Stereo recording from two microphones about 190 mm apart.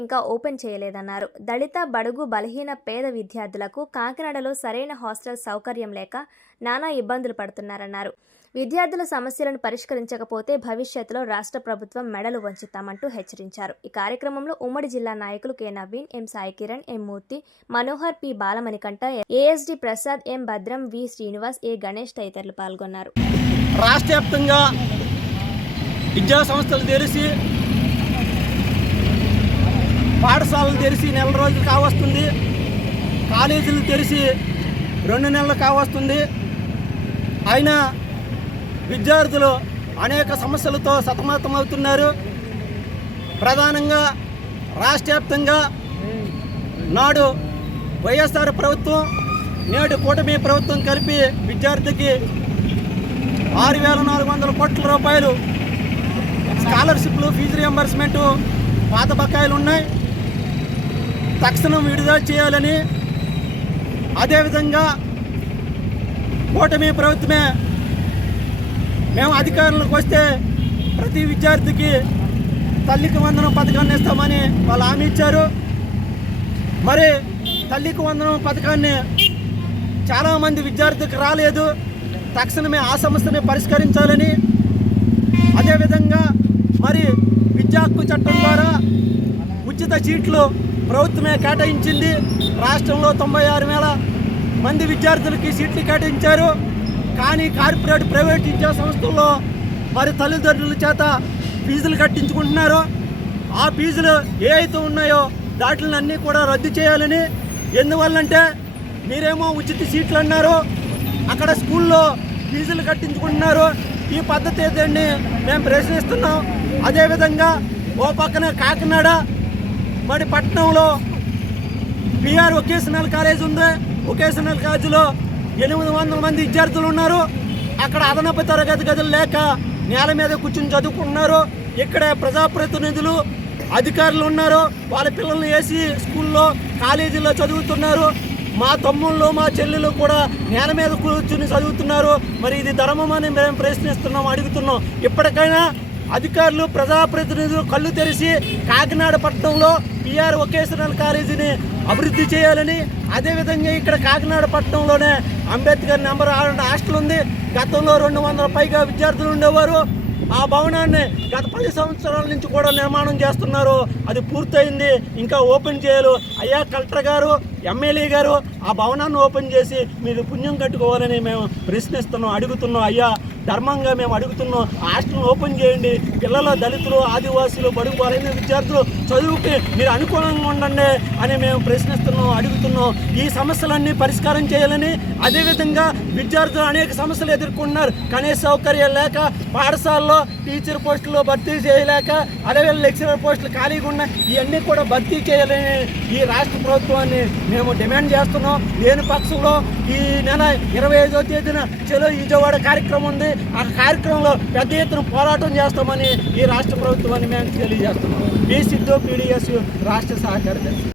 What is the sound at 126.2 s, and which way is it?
A man's voice, centre (ahead or behind).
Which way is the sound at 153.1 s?
Centre (ahead or behind).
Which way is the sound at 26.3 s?
15° right (ahead or behind).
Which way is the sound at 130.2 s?
15° right (ahead or behind).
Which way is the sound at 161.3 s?
Centre (ahead or behind).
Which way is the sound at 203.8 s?
Centre (ahead or behind).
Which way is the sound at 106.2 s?
15° right (ahead or behind).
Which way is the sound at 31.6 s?
15° right (ahead or behind).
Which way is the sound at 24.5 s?
15° right (ahead or behind).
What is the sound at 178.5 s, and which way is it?
Speech, 15° right (ahead or behind).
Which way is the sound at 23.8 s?
Centre (ahead or behind).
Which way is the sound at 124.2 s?
Centre (ahead or behind).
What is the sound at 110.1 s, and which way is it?
Speech, 15° right (ahead or behind).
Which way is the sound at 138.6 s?
20° right (ahead or behind).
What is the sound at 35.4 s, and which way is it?
Speech, 5° right (ahead or behind).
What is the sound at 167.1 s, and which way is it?
Speech, 15° right (ahead or behind).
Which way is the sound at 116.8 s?
15° right (ahead or behind).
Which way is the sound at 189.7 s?
Centre (ahead or behind).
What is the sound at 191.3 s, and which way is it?
Speech, 20° right (ahead or behind).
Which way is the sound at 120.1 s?
15° right (ahead or behind).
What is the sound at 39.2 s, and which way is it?
Speech, 20° right (ahead or behind).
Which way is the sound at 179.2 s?
Centre (ahead or behind).